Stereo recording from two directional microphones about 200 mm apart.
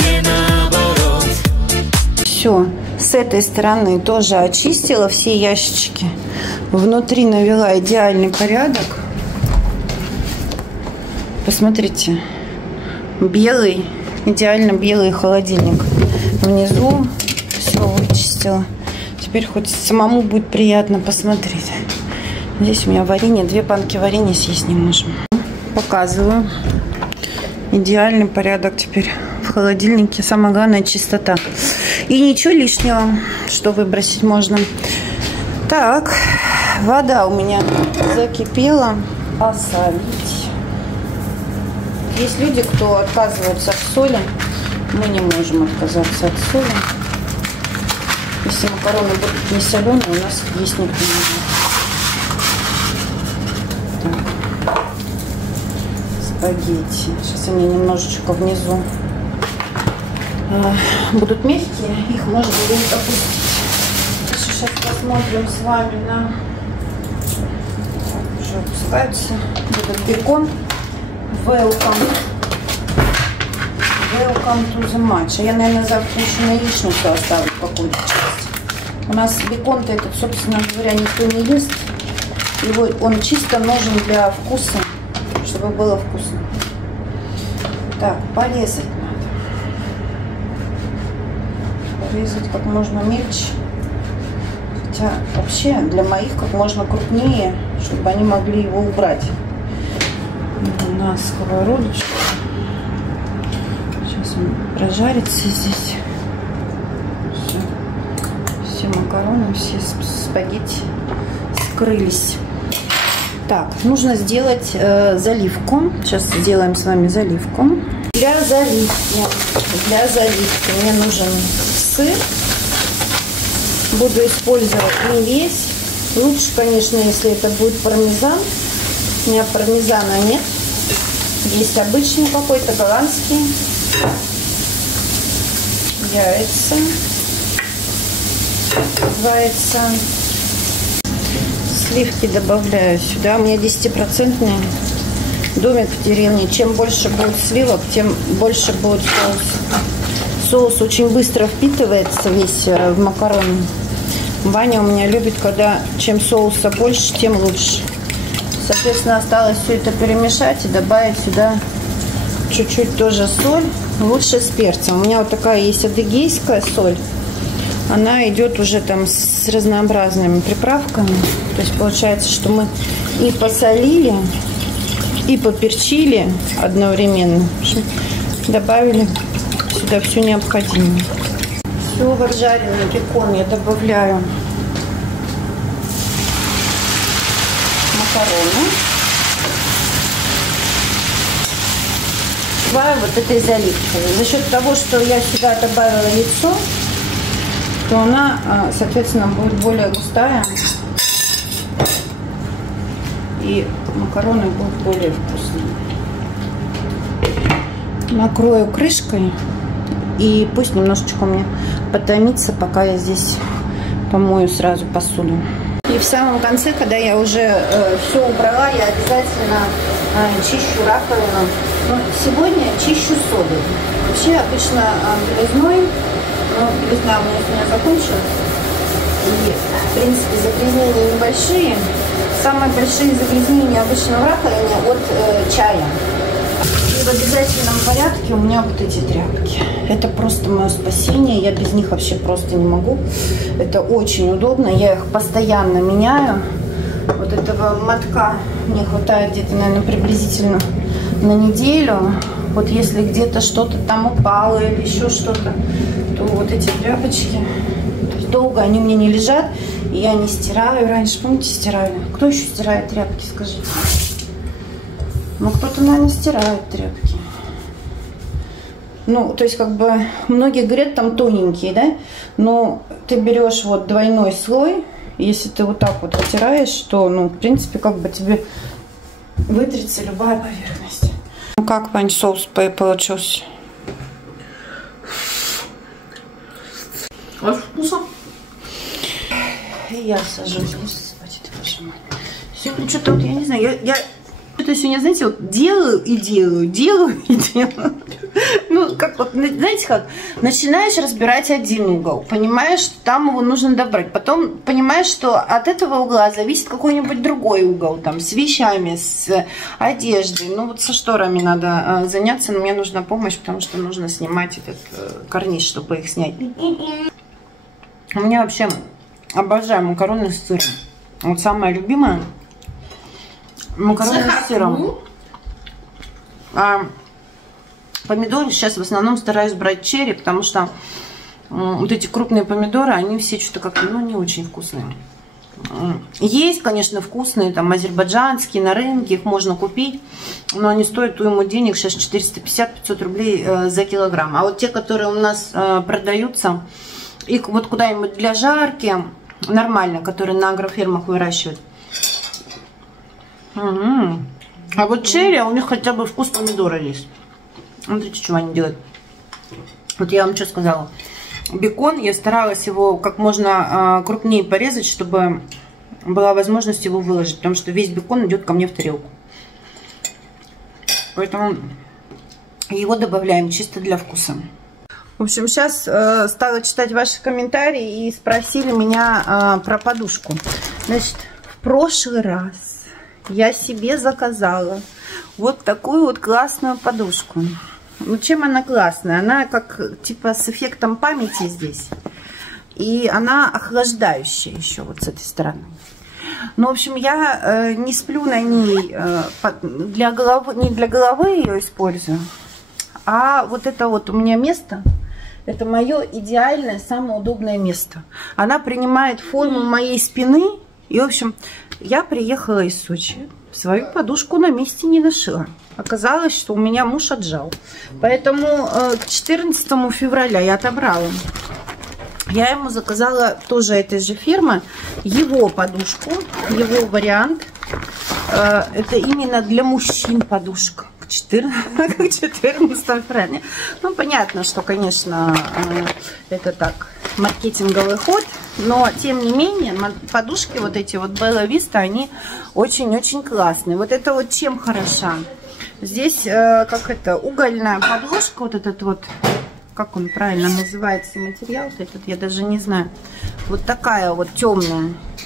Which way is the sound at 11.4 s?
5° right (ahead or behind).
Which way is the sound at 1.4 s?
5° right (ahead or behind).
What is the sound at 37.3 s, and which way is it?
A woman's voice, 30° right (ahead or behind).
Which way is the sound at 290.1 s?
30° right (ahead or behind).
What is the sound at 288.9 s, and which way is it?
Music, 5° right (ahead or behind).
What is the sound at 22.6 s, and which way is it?
A woman's voice, 10° right (ahead or behind).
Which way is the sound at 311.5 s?
10° right (ahead or behind).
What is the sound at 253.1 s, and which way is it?
A woman's voice, 20° right (ahead or behind).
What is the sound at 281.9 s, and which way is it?
Speech, centre (ahead or behind).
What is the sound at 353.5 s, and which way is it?
Speech, 5° right (ahead or behind).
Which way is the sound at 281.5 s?
Centre (ahead or behind).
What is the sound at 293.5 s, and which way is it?
Speech, 10° right (ahead or behind).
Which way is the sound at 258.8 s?
35° right (ahead or behind).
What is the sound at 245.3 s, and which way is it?
A woman's voice, 10° right (ahead or behind).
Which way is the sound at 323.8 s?
10° right (ahead or behind).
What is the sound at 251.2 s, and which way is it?
A woman's voice, 15° right (ahead or behind).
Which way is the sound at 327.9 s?
10° right (ahead or behind).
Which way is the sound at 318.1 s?
10° right (ahead or behind).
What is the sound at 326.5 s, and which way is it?
Speech, 5° right (ahead or behind).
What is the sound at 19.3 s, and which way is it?
A woman's voice, centre (ahead or behind).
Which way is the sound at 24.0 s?
5° right (ahead or behind).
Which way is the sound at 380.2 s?
10° left (ahead or behind).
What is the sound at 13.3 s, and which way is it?
A woman's voice, 5° right (ahead or behind).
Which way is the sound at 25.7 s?
15° right (ahead or behind).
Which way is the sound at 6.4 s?
20° right (ahead or behind).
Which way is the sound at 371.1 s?
5° right (ahead or behind).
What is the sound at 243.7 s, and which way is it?
A woman's voice, 40° right (ahead or behind).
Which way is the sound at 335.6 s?
5° right (ahead or behind).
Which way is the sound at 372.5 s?
10° right (ahead or behind).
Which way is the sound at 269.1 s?
45° right (ahead or behind).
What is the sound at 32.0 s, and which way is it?
A woman's voice, centre (ahead or behind).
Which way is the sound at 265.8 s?
20° right (ahead or behind).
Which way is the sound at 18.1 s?
15° right (ahead or behind).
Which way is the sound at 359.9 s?
5° right (ahead or behind).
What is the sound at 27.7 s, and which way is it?
A woman's voice, 15° right (ahead or behind).